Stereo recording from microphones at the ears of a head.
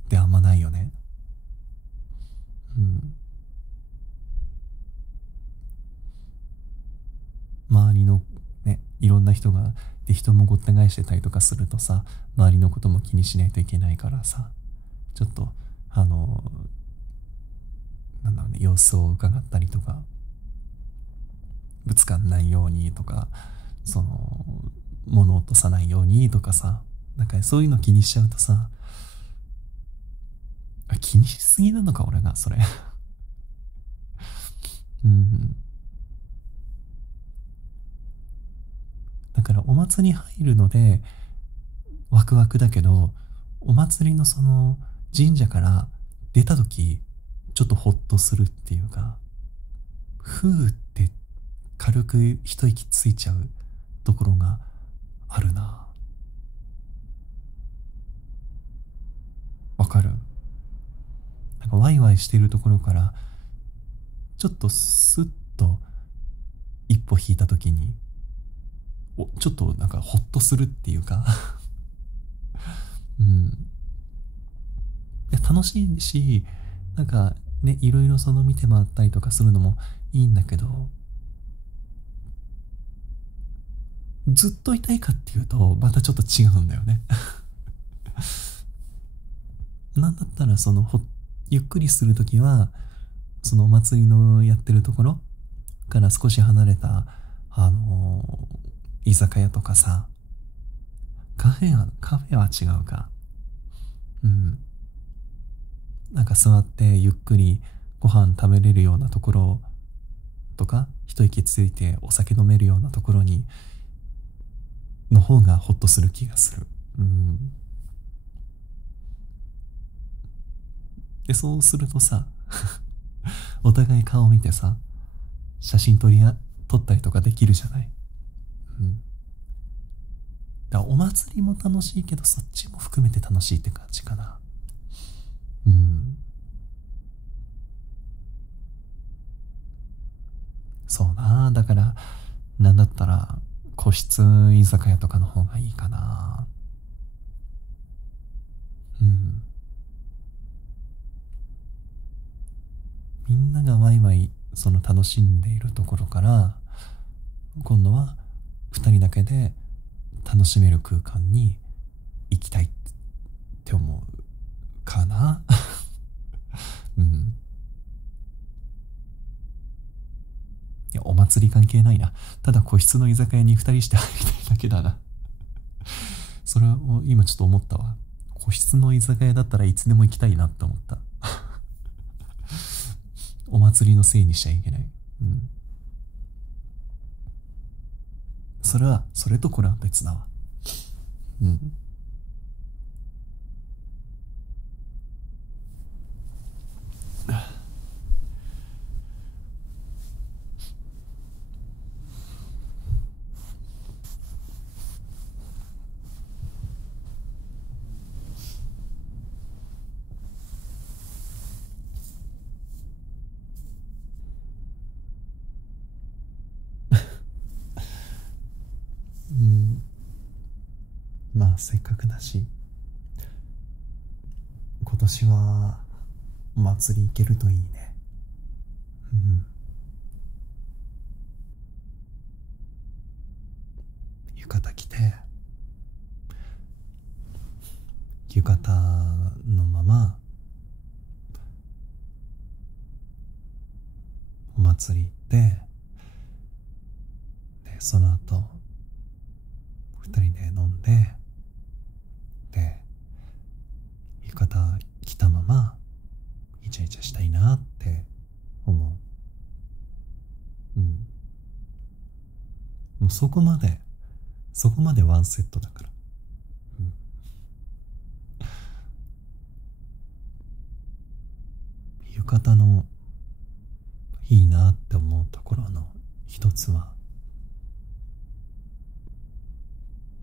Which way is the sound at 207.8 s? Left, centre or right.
Right.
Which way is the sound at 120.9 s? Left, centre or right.
Right.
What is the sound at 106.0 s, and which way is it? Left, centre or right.
Speech, right.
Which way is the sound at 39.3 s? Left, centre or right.
Right.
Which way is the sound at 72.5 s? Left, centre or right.
Right.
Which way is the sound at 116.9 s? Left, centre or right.
Right.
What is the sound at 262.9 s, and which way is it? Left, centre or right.
Speech, right.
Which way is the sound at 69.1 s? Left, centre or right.
Right.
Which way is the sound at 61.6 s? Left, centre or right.
Right.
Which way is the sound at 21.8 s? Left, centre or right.
Right.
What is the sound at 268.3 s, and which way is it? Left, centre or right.
Sigh, right.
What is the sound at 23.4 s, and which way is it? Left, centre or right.
Speech, right.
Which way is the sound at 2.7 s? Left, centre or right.
Right.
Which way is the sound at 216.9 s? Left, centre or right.
Right.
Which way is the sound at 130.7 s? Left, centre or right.
Right.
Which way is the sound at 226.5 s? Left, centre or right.
Right.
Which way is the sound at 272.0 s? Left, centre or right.
Right.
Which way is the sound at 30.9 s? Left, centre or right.
Right.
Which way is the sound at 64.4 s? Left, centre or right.
Right.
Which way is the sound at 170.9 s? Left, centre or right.
Right.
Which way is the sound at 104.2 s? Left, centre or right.
Right.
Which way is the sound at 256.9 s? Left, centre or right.
Right.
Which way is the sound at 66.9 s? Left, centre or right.
Right.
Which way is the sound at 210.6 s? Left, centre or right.
Right.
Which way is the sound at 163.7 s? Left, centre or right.
Right.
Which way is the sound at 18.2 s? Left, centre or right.
Right.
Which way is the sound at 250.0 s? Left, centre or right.
Right.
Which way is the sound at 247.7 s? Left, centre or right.
Right.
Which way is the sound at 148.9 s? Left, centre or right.
Right.